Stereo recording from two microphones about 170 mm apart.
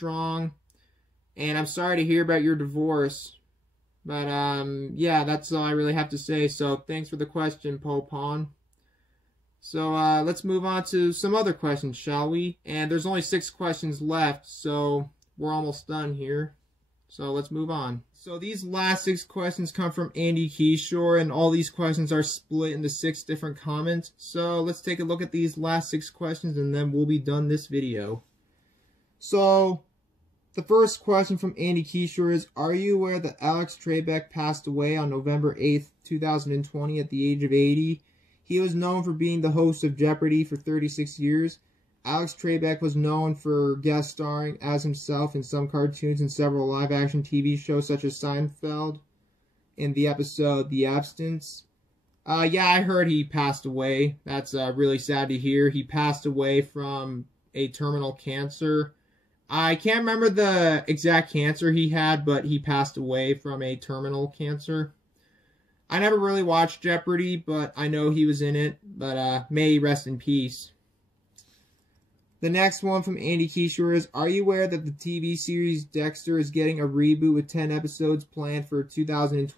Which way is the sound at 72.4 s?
15° right (ahead or behind).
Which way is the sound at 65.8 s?
5° right (ahead or behind).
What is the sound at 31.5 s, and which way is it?
Speech, 60° right (ahead or behind).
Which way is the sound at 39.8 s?
15° right (ahead or behind).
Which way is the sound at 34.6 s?
15° right (ahead or behind).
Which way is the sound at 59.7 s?
5° right (ahead or behind).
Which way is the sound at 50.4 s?
20° right (ahead or behind).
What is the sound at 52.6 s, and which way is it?
Speech, 5° right (ahead or behind).